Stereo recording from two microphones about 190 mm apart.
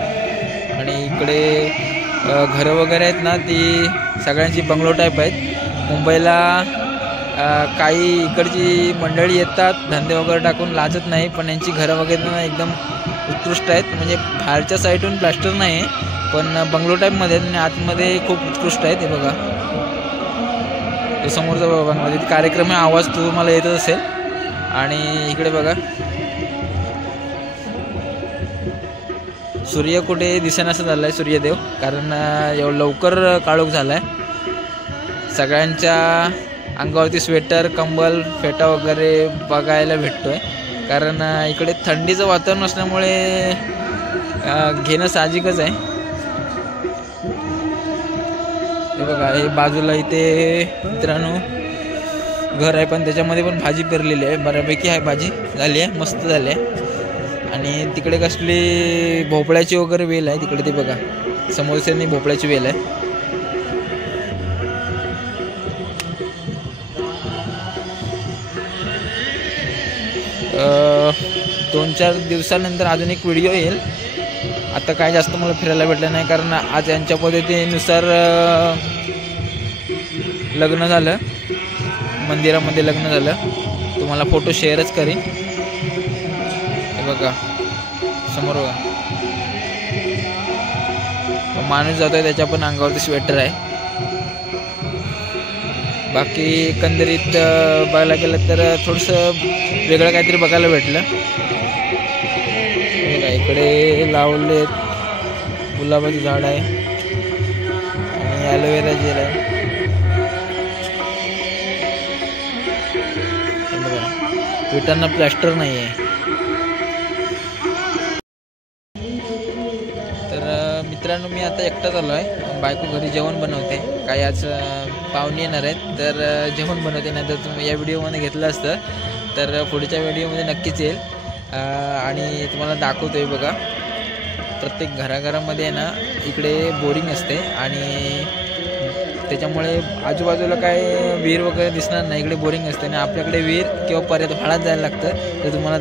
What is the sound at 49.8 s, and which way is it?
Speech, 5° left (ahead or behind).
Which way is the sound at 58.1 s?
Centre (ahead or behind).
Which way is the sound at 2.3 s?
Centre (ahead or behind).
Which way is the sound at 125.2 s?
Centre (ahead or behind).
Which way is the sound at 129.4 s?
Centre (ahead or behind).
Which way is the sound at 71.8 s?
5° left (ahead or behind).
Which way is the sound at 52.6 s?
Centre (ahead or behind).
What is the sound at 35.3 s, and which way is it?
A man's voice, 5° right (ahead or behind).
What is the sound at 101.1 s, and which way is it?
Music, 55° left (ahead or behind).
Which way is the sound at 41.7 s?
Centre (ahead or behind).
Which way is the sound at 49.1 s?
15° left (ahead or behind).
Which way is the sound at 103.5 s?
30° left (ahead or behind).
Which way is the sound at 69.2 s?
60° left (ahead or behind).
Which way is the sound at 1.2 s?
Centre (ahead or behind).